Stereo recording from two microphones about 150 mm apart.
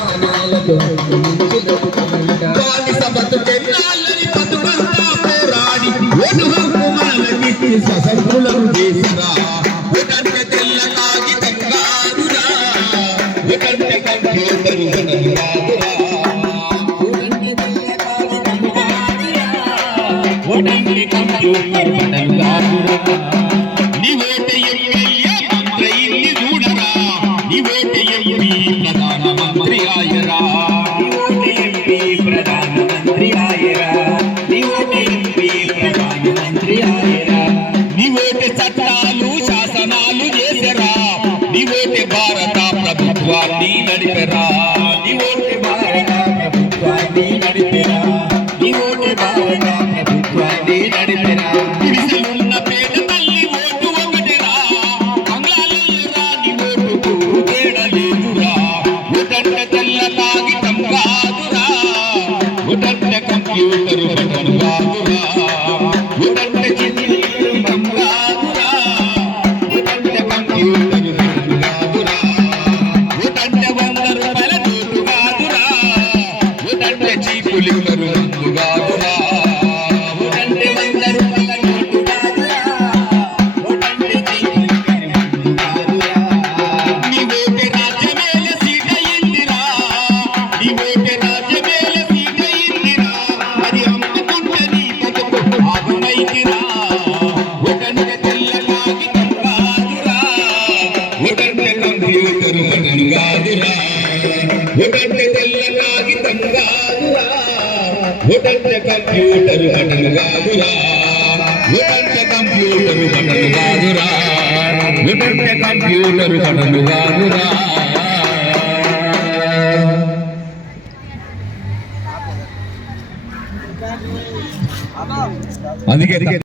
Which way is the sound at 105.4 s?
65° left (ahead or behind).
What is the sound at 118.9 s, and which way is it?
Music, 15° right (ahead or behind).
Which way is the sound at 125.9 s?
15° left (ahead or behind).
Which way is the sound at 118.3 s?
25° right (ahead or behind).